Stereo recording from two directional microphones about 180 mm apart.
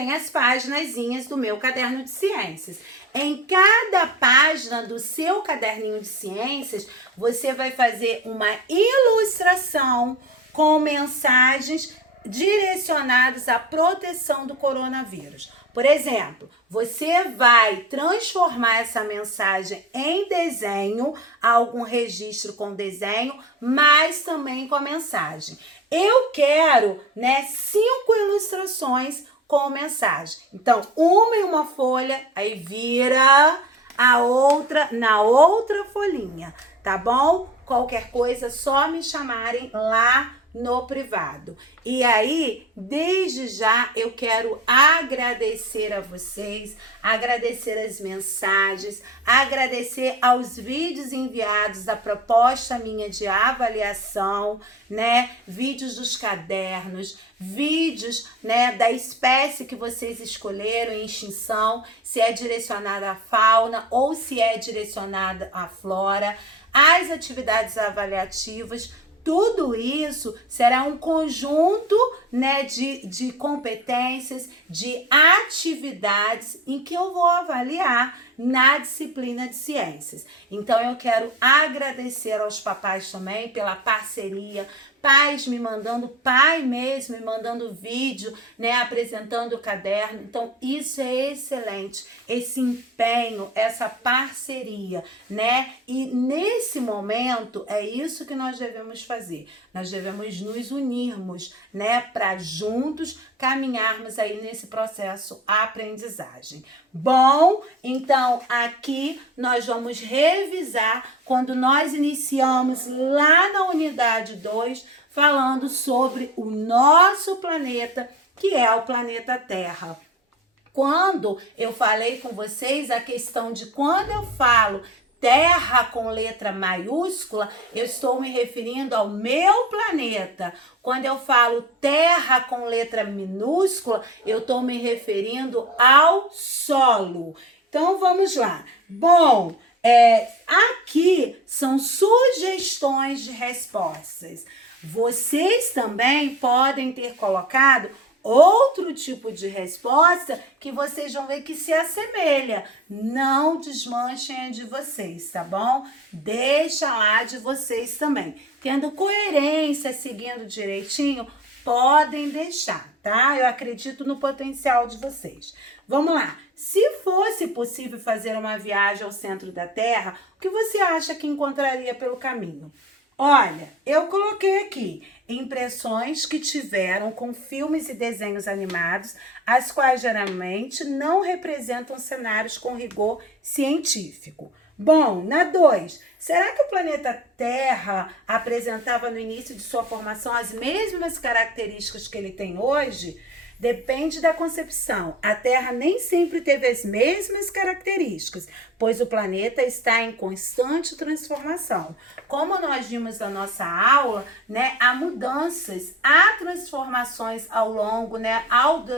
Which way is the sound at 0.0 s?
15° right (ahead or behind).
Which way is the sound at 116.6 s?
35° right (ahead or behind).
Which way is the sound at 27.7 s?
35° right (ahead or behind).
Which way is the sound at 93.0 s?
15° right (ahead or behind).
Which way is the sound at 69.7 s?
20° right (ahead or behind).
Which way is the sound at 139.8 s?
5° left (ahead or behind).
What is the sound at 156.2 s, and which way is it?
Speech, 35° right (ahead or behind).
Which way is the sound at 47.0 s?
20° right (ahead or behind).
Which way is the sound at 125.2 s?
25° right (ahead or behind).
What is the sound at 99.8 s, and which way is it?
Speech, 30° right (ahead or behind).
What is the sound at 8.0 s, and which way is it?
A woman's voice, 35° right (ahead or behind).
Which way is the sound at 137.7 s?
35° right (ahead or behind).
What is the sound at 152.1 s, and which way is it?
Speech, 30° right (ahead or behind).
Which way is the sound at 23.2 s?
20° right (ahead or behind).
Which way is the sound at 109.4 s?
35° right (ahead or behind).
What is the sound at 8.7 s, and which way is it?
A woman's voice, 55° right (ahead or behind).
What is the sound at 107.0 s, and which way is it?
A woman's voice, 15° right (ahead or behind).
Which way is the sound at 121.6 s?
25° right (ahead or behind).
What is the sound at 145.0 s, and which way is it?
Speech, 40° right (ahead or behind).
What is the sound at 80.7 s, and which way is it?
Speech, 20° right (ahead or behind).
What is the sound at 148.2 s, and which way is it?
Speech, 25° right (ahead or behind).